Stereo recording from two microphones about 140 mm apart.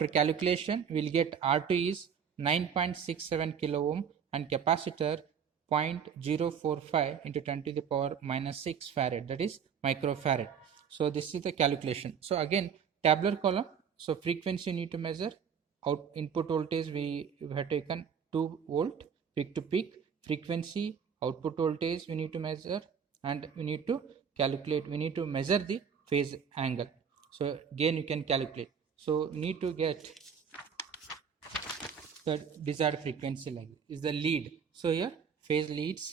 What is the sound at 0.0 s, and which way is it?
Speech, 50° right (ahead or behind).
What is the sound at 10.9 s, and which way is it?
Speech, 40° right (ahead or behind).